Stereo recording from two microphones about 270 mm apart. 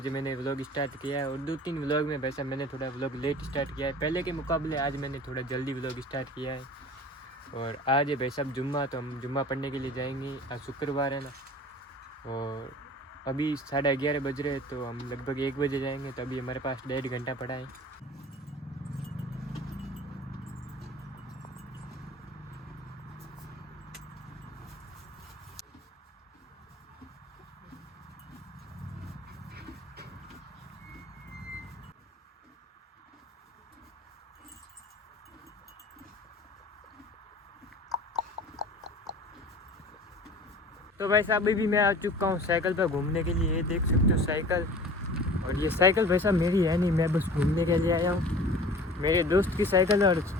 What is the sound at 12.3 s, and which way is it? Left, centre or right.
Speech, centre.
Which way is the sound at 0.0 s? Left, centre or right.
Centre.